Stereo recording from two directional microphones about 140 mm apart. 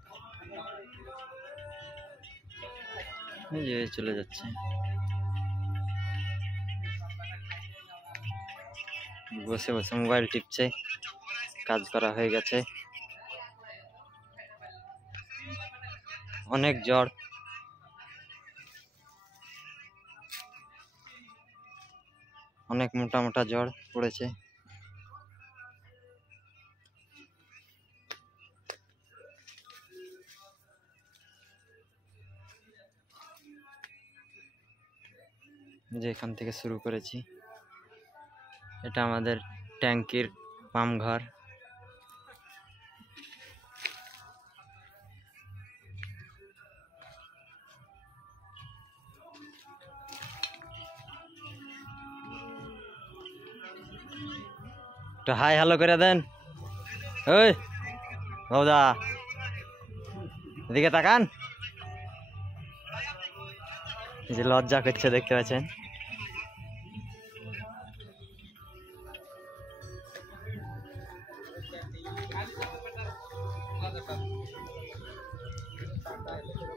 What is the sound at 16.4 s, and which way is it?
A man's voice, centre (ahead or behind).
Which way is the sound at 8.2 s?
Centre (ahead or behind).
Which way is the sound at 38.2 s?
15° left (ahead or behind).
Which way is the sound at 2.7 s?
20° left (ahead or behind).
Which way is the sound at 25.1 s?
20° right (ahead or behind).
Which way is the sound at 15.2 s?
90° right.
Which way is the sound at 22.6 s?
5° left (ahead or behind).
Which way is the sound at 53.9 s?
40° left (ahead or behind).